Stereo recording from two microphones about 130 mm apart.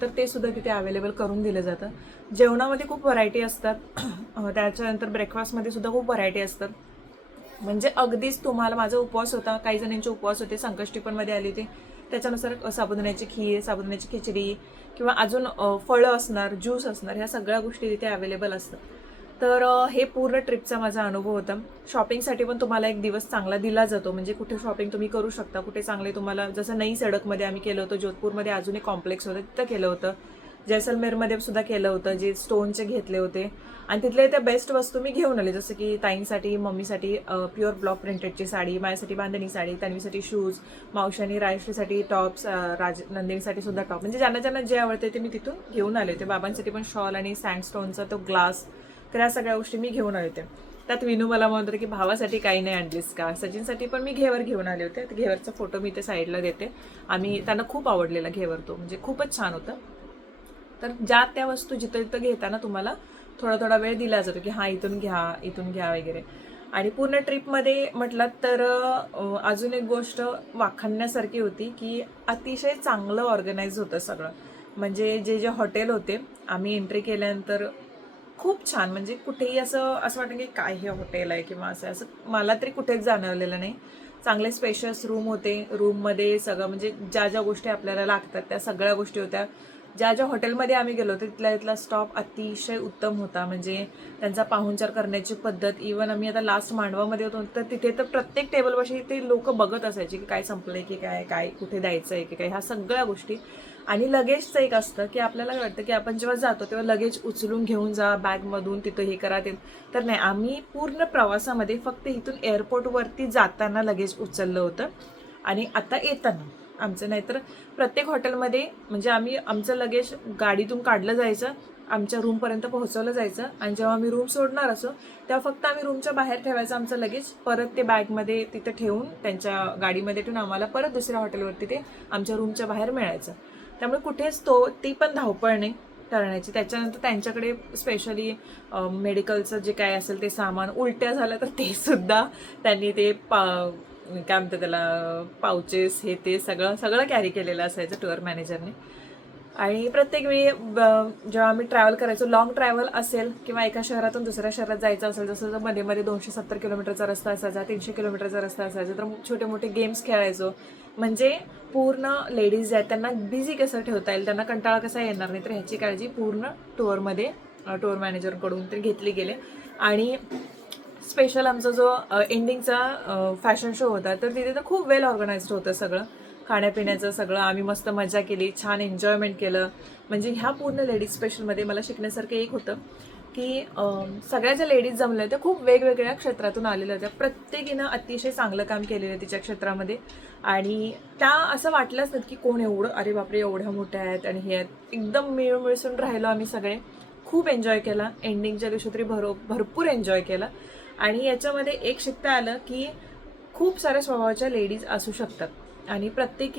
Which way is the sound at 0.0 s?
15° right (ahead or behind).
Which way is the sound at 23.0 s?
15° right (ahead or behind).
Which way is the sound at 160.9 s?
10° right (ahead or behind).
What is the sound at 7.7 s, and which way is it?
A woman's voice, 15° right (ahead or behind).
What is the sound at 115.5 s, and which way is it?
A woman's voice, 15° right (ahead or behind).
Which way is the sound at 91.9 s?
20° right (ahead or behind).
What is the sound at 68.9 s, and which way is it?
Speech, 15° right (ahead or behind).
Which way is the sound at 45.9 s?
10° right (ahead or behind).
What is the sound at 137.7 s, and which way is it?
A woman's voice, 10° right (ahead or behind).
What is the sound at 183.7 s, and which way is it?
A woman's voice, 15° right (ahead or behind).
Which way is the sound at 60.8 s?
10° right (ahead or behind).